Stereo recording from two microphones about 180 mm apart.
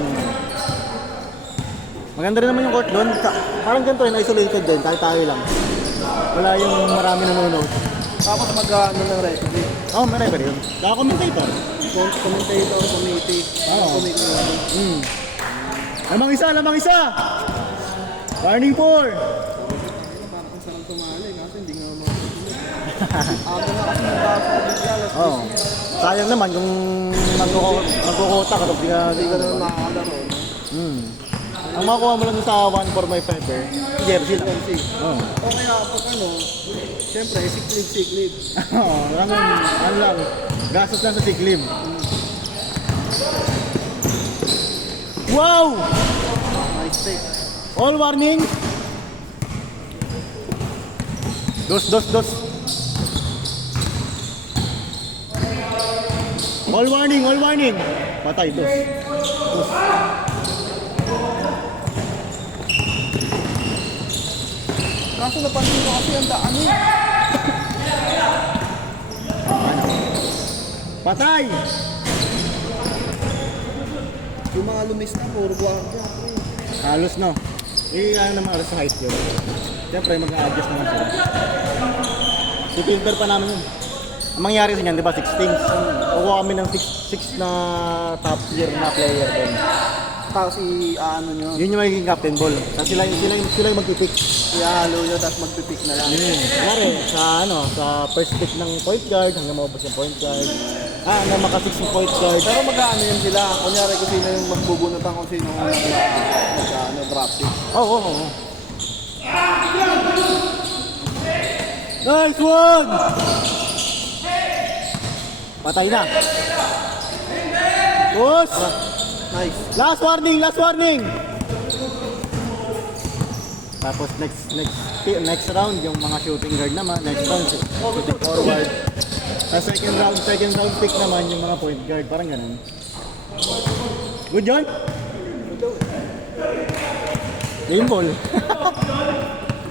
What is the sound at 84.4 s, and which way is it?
A man's voice, centre (ahead or behind).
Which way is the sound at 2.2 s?
5° left (ahead or behind).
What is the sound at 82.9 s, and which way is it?
Speech, 35° right (ahead or behind).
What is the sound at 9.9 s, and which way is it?
Speech, 5° right (ahead or behind).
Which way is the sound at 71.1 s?
60° right (ahead or behind).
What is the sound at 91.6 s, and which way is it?
Speech, 5° left (ahead or behind).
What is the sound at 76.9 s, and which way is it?
Speech, 60° right (ahead or behind).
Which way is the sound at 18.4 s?
60° right (ahead or behind).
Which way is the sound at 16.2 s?
60° right (ahead or behind).